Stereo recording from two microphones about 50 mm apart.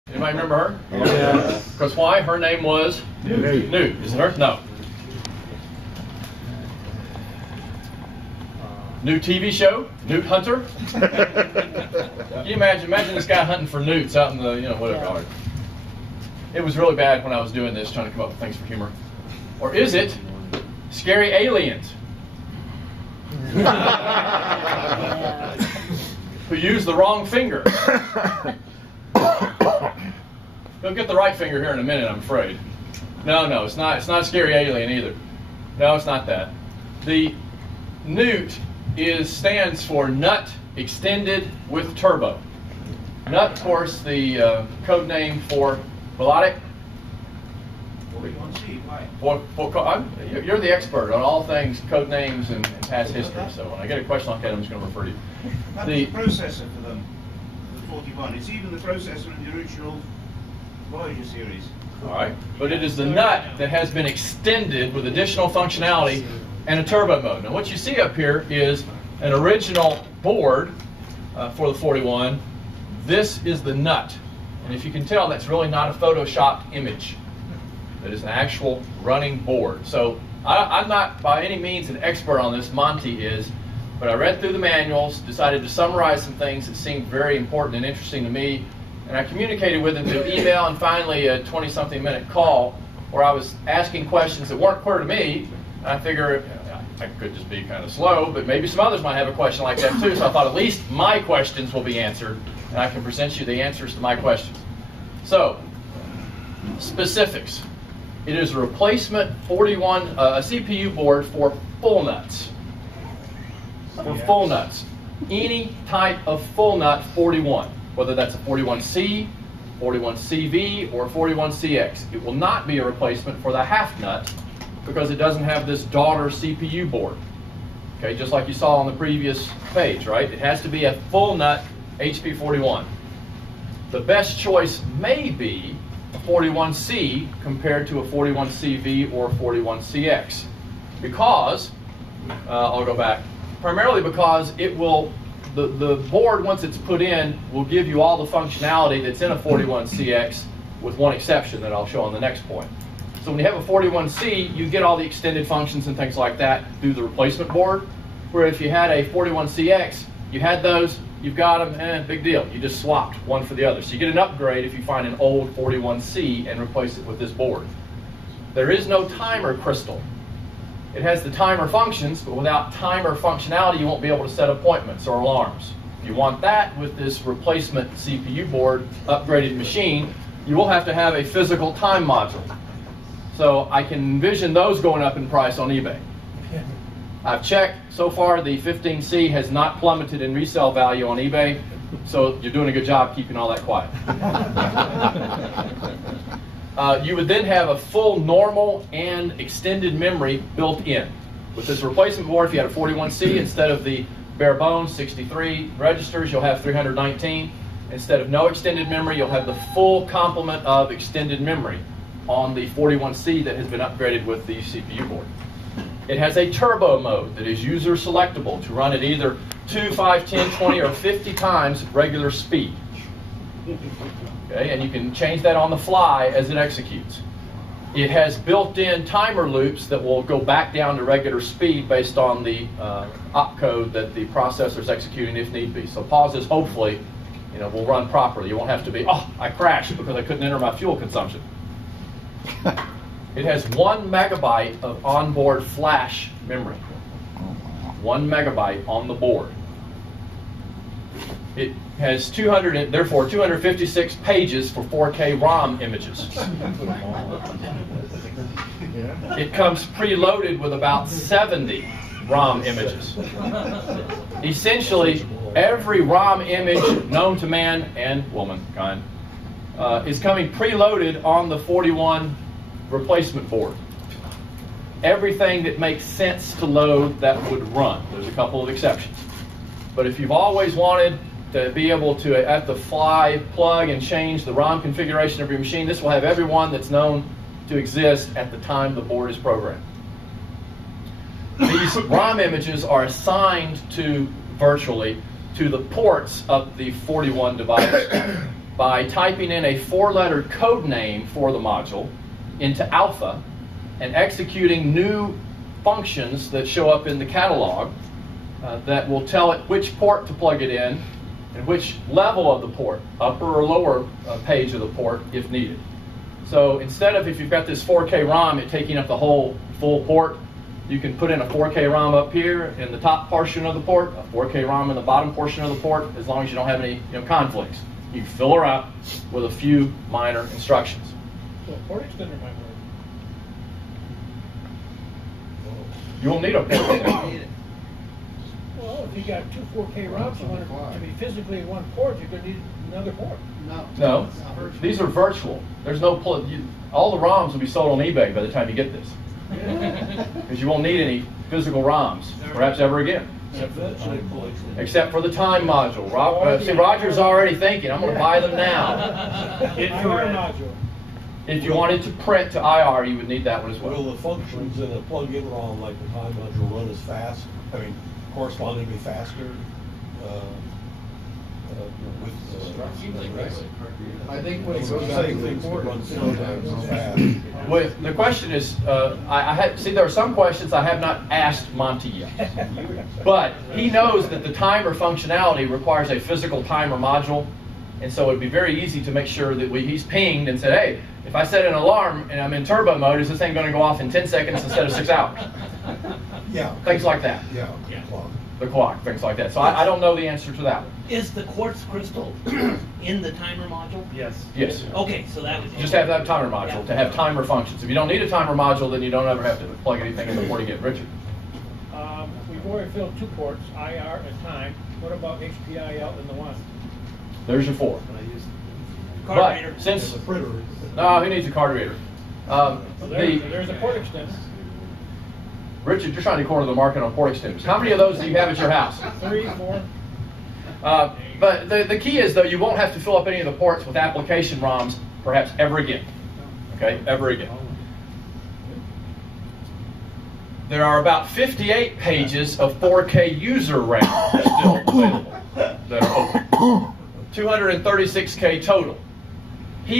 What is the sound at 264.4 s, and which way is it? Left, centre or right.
A man's voice, right.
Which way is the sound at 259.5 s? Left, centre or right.
Right.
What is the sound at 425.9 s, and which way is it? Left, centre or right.
A man's voice, right.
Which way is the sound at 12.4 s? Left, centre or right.
Centre.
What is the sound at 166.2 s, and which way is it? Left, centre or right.
A man's voice, right.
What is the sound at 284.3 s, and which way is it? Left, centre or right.
Speech, right.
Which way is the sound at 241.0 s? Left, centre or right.
Right.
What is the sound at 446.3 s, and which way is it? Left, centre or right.
Cough, right.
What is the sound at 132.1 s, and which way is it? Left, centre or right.
Speech, centre.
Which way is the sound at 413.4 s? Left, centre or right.
Right.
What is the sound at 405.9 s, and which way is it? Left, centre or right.
A man's voice, right.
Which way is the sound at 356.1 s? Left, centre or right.
Right.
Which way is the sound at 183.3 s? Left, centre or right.
Right.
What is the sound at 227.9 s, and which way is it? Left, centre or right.
Speech, centre.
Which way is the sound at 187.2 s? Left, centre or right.
Right.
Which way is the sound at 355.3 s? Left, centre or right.
Right.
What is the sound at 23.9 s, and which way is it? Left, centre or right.
Snicker, right.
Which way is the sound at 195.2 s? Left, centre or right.
Right.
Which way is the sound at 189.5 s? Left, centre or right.
Right.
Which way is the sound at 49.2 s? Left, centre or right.
Right.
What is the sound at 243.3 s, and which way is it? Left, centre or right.
Speech, right.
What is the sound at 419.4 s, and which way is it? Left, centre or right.
A man's voice, right.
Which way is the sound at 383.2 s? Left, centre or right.
Right.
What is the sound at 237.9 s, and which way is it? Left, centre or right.
Speech, right.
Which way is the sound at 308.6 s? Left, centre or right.
Right.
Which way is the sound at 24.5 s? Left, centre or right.
Right.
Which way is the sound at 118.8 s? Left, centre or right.
Right.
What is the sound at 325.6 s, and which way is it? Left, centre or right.
Speech, right.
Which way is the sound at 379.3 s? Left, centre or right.
Right.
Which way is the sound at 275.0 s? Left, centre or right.
Right.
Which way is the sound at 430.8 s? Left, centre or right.
Right.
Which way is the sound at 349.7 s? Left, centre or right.
Centre.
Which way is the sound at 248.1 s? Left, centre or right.
Right.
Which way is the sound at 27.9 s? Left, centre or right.
Right.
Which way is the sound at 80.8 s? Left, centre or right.
Right.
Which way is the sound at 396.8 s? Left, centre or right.
Right.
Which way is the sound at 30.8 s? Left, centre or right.
Centre.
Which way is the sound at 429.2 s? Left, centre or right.
Right.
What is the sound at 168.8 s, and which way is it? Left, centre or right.
Speech, right.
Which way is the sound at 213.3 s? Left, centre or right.
Right.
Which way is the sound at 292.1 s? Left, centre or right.
Right.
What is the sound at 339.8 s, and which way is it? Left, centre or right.
Speech, right.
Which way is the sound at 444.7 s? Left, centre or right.
Right.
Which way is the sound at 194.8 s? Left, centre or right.
Right.